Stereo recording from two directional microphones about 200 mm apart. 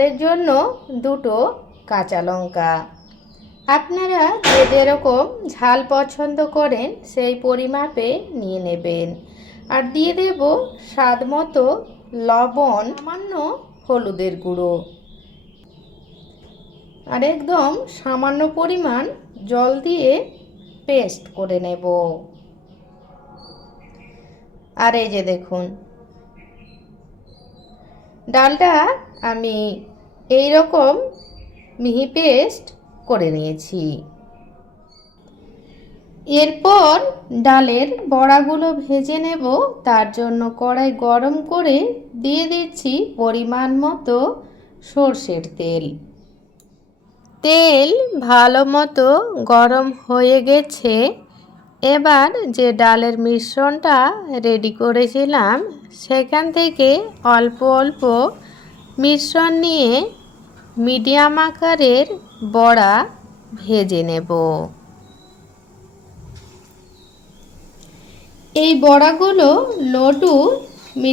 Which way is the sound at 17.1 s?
25° left (ahead or behind).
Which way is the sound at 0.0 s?
15° left (ahead or behind).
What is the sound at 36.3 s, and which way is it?
A woman's voice, 20° left (ahead or behind).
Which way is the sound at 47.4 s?
20° left (ahead or behind).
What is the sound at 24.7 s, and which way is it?
A woman's voice, 15° left (ahead or behind).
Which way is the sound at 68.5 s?
25° left (ahead or behind).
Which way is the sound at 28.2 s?
15° left (ahead or behind).